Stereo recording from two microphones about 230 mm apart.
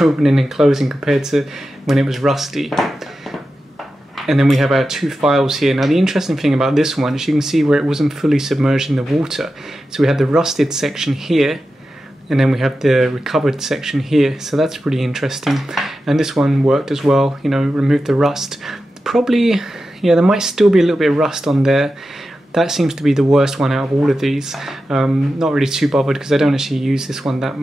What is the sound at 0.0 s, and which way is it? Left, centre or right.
Speech, centre.